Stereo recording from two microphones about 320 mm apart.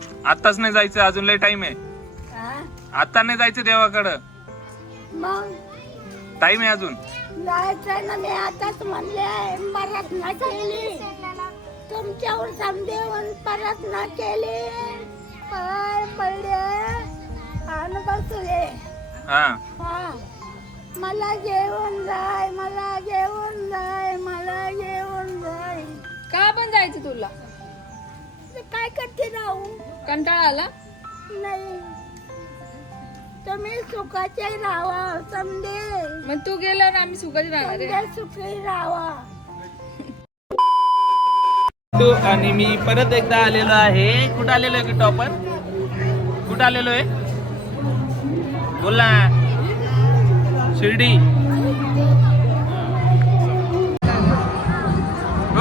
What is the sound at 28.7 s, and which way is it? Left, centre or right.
Speech, centre.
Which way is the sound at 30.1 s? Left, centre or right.
Centre.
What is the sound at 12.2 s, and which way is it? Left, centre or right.
A child's voice, centre.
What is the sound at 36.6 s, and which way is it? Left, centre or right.
Speech, left.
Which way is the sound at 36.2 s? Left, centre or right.
Centre.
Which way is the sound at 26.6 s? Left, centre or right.
Left.